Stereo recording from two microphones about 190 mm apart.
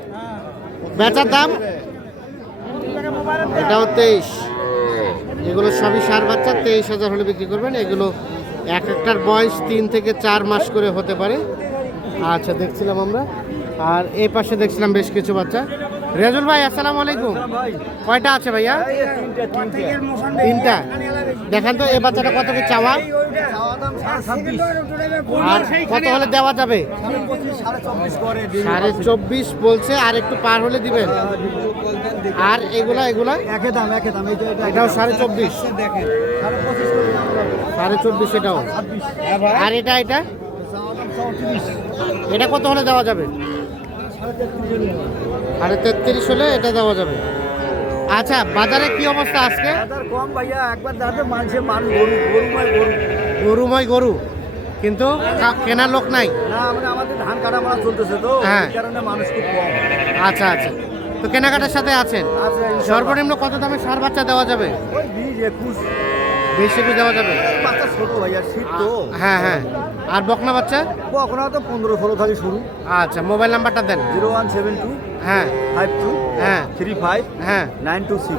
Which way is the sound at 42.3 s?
5° right (ahead or behind).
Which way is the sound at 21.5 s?
5° left (ahead or behind).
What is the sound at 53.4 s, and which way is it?
Speech, centre (ahead or behind).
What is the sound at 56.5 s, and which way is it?
A man's voice, 10° right (ahead or behind).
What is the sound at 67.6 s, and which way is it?
Speech, 15° right (ahead or behind).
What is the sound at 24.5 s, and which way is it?
Speech, 55° right (ahead or behind).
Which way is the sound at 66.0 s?
45° left (ahead or behind).